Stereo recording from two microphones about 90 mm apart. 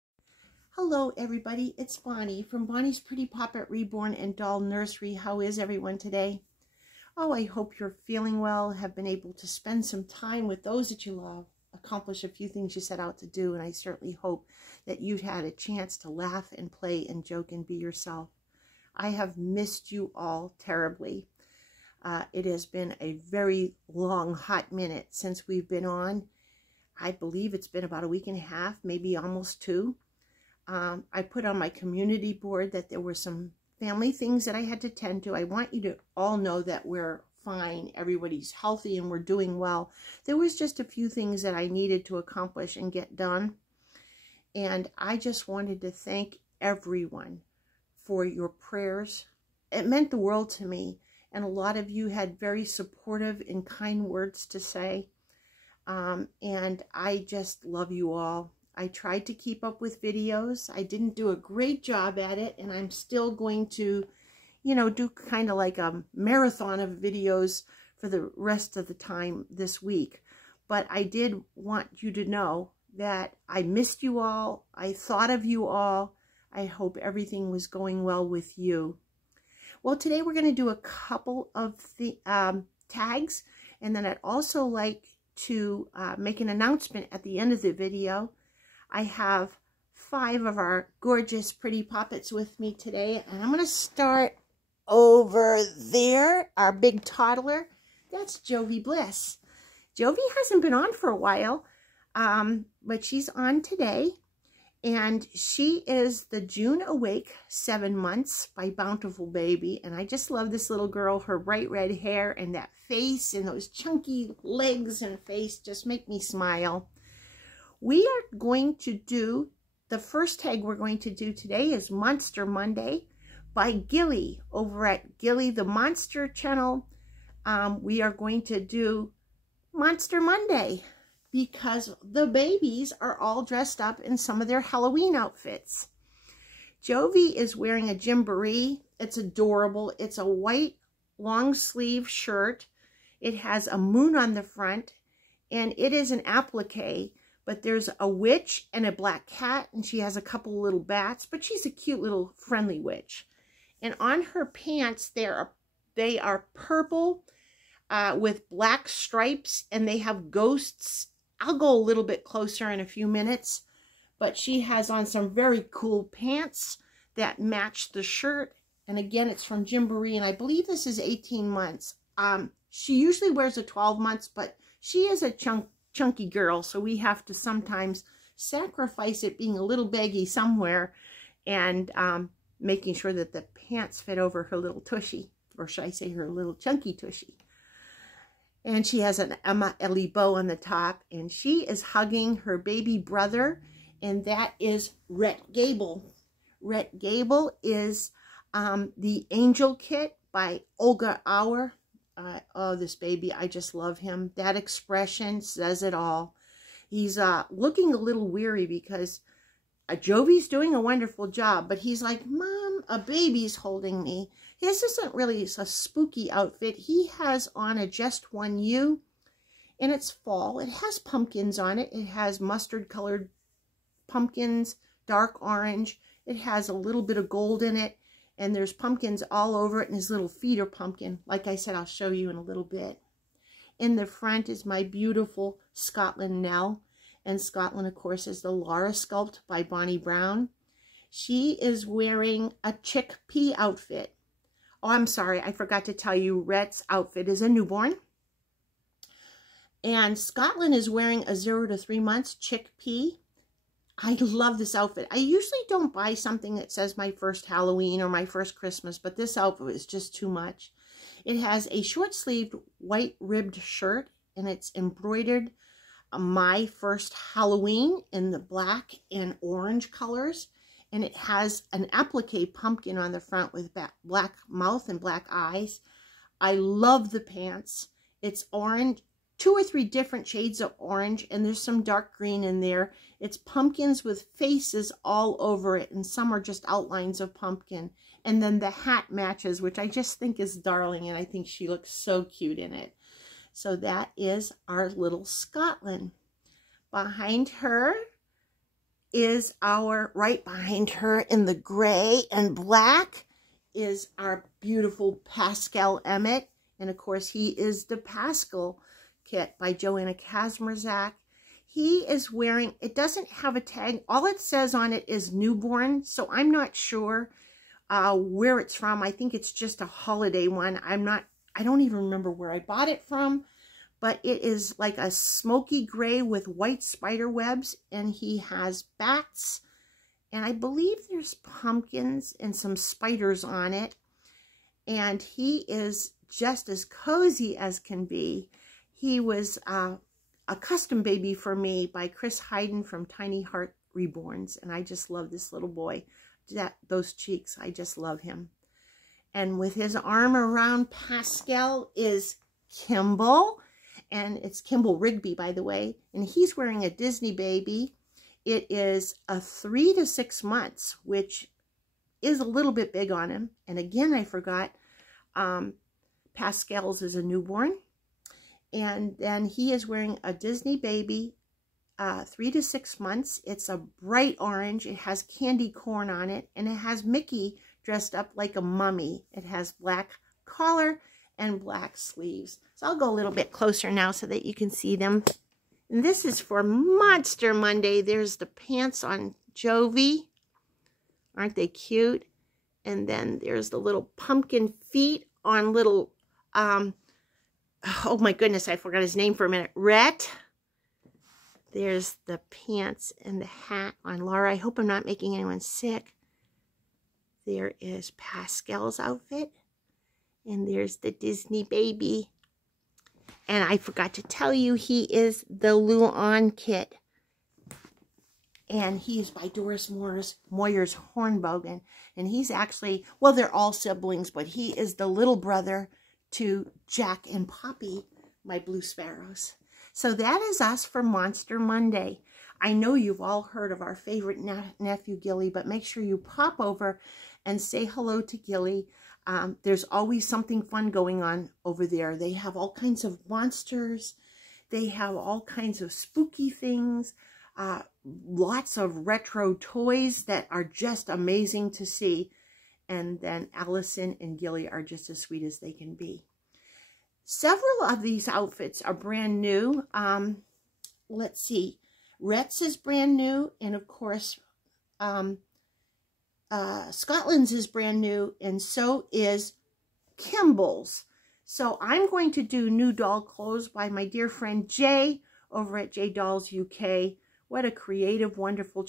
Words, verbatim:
Hello everybody, it's Bonnie from Bonnie's Pretty Poppet Reborn and Doll Nursery. How is everyone today? Oh, I hope you're feeling well, have been able to spend some time with those that you love, accomplish a few things you set out to do, and I certainly hope that you've had a chance to laugh and play and joke and be yourself. I have missed you all terribly. Uh, it has been a very long, hot minute since we've been on. I believe it's been about a week and a half, maybe almost two. Um, I put on my community board that there were some family things that I had to tend to. I want you to all know that we're fine. Everybody's healthy and we're doing well. There was just a few things that I needed to accomplish and get done. And I just wanted to thank everyone for your prayers. It meant the world to me. And a lot of you had very supportive and kind words to say. Um, and I just love you all. I tried to keep up with videos. I didn't do a great job at it. And I'm still going to, you know, do kind of like a marathon of videos for the rest of the time this week. But I did want you to know that I missed you all. I thought of you all. I hope everything was going well with you. Well, today we're going to do a couple of the um, tags, and then I'd also like to uh, make an announcement at the end of the video. I have five of our gorgeous pretty poppets with me today, and I'm going to start over there, our big toddler. That's Jovi Bliss. Jovi hasn't been on for a while, um, but she's on today. And she is the June Awake Seven Months by Bountiful Baby. And I just love this little girl. Her bright red hair and that face and those chunky legs and face just make me smile. We are going to do, the first tag we're going to do today is Monster Monday by Gilly over at Gilly the Monster channel. Um, we are going to do Monster Monday, because the babies are all dressed up in some of their Halloween outfits. Jovi is wearing a Gymboree. It's adorable. It's a white long sleeve shirt. It has a moon on the front, and it is an applique, but there's a witch and a black cat, and she has a couple little bats, but she's a cute little friendly witch. And on her pants, they're, they are purple uh, with black stripes, and they have ghosts. I'll go a little bit closer in a few minutes, but she has on some very cool pants that match the shirt. And again, it's from Gymboree, and I believe this is eighteen months. Um, she usually wears a twelve months, but she is a chunk, chunky girl, so we have to sometimes sacrifice it being a little baggy somewhere and um, making sure that the pants fit over her little tushy, or should I say her little chunky tushy. And she has an Emma Ellie bow on the top, and she is hugging her baby brother, and that is Rhett Gable. Rhett Gable is um, the Angel Kit by Olga Auer. Uh, oh, this baby, I just love him. That expression says it all. He's uh, looking a little weary because uh, Jovi's doing a wonderful job, but he's like, Mom, a baby's holding me. This isn't really a spooky outfit. He has on a Just One You, and it's fall. It has pumpkins on it. It has mustard-colored pumpkins, dark orange. It has a little bit of gold in it, and there's pumpkins all over it, and his little feet are pumpkin. Like I said, I'll show you in a little bit. In the front is my beautiful Scotland Nell, and Scotland, of course, is the Laura Sculpt by Bonnie Brown. She is wearing a chickpea outfit. Oh, I'm sorry, I forgot to tell you, Rhett's outfit is a newborn. And Scotland is wearing a zero to three months chickpea. I love this outfit. I usually don't buy something that says my first Halloween or my first Christmas, but this outfit is just too much. It has a short-sleeved white ribbed shirt, and it's embroidered my first Halloween in the black and orange colors. And it has an applique pumpkin on the front with black mouth and black eyes. I love the pants. It's orange, two or three different shades of orange, and there's some dark green in there. It's pumpkins with faces all over it, and some are just outlines of pumpkin. And then the hat matches, which I just think is darling, and I think she looks so cute in it. So that is our little Scotland. Behind her is our, right behind her in the gray and black is our beautiful Pascal Emmett. And of course, he is the Pascal kit by Joanna Kazmierzak. He is wearing, it doesn't have a tag. All it says on it is newborn. So I'm not sure uh, where it's from. I think it's just a holiday one. I'm not, I don't even remember where I bought it from. But it is like a smoky gray with white spider webs, and he has bats, and I believe there's pumpkins and some spiders on it, and he is just as cozy as can be. He was uh, a custom baby for me by Chris Hayden from Tiny Heart Reborns, and I just love this little boy. That, those cheeks, I just love him. And with his arm around Pascal is Kimball. And it's Kimball Rigby, by the way. And he's wearing a Disney baby. It is a three to six months, which is a little bit big on him. And again, I forgot, um, Pascal's is a newborn. And then he is wearing a Disney baby, uh, three to six months. It's a bright orange. It has candy corn on it. And it has Mickey dressed up like a mummy. It has black collar and black sleeves. So I'll go a little bit closer now so that you can see them. And this is for Monster Monday. There's the pants on Jovi. Aren't they cute? And then there's the little pumpkin feet on little, um, oh my goodness, I forgot his name for a minute. Rhett. There's the pants and the hat on Laura. I hope I'm not making anyone sick. There is Pascal's outfit. And there's the Disney baby. And I forgot to tell you, he is the Luan kit. And he is by Doris Moyers, Moyers Hornbogen. And he's actually, well, they're all siblings, but he is the little brother to Jack and Poppy, my blue sparrows. So that is us for Monster Monday. I know you've all heard of our favorite nephew, Gilly, but make sure you pop over and say hello to Gilly. Um, there's always something fun going on over there. They have all kinds of monsters. They have all kinds of spooky things. Uh, lots of retro toys that are just amazing to see. And then Allison and Gilly are just as sweet as they can be. Several of these outfits are brand new. Um, let's see. Rhett's is brand new. And of course, um, Uh, Scotland's is brand new, and so is Kimball's. So I'm going to do new doll clothes by my dear friend Jay over at J Dolls U K. What a creative, wonderful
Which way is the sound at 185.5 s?
45° left (ahead or behind).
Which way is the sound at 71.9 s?
25° left (ahead or behind).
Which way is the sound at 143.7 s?
25° left (ahead or behind).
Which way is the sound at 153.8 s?
5° right (ahead or behind).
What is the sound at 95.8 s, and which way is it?
Speech, 45° left (ahead or behind).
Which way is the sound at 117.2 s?
25° left (ahead or behind).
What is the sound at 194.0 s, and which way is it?
Speech, 50° left (ahead or behind).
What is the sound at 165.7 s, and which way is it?
Speech, 30° left (ahead or behind).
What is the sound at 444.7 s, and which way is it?
Speech, 30° left (ahead or behind).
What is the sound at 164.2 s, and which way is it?
Speech, 90° left.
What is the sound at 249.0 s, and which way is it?
Speech, 60° left (ahead or behind).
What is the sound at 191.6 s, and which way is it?
Speech, 25° left (ahead or behind).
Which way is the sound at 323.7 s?
35° left (ahead or behind).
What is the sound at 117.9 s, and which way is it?
Speech, 30° left (ahead or behind).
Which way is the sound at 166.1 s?
15° left (ahead or behind).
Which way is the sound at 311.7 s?
30° left (ahead or behind).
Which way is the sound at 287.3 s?
55° left (ahead or behind).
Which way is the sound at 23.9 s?
30° left (ahead or behind).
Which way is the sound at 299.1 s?
25° left (ahead or behind).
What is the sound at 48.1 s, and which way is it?
Speech, 30° left (ahead or behind).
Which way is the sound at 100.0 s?
30° left (ahead or behind).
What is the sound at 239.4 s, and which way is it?
A woman's voice, 55° left (ahead or behind).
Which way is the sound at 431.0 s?
30° left (ahead or behind).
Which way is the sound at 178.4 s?
55° left (ahead or behind).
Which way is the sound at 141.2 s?
15° left (ahead or behind).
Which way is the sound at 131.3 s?
60° left (ahead or behind).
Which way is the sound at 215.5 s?
40° left (ahead or behind).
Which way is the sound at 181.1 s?
20° left (ahead or behind).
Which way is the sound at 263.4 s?
45° left (ahead or behind).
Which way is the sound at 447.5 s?
35° left (ahead or behind).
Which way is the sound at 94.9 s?
40° left (ahead or behind).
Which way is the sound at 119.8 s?
35° left (ahead or behind).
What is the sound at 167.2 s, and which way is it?
Speech, 15° left (ahead or behind).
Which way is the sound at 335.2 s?
35° left (ahead or behind).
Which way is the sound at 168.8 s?
65° left (ahead or behind).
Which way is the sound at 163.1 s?
35° left (ahead or behind).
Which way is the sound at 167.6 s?
10° left (ahead or behind).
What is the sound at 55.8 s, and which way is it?
Speech, 40° left (ahead or behind).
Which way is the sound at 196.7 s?
45° left (ahead or behind).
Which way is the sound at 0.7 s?
40° left (ahead or behind).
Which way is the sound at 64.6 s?
25° left (ahead or behind).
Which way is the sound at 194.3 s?
75° left (ahead or behind).